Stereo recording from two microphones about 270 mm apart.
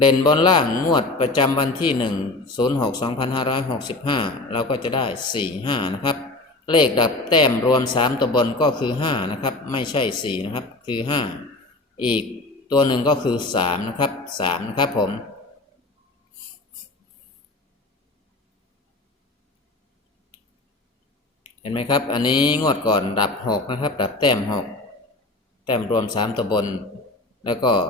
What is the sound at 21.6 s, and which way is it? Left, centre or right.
A man's voice, centre.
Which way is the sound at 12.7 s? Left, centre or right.
Centre.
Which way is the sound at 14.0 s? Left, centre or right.
Centre.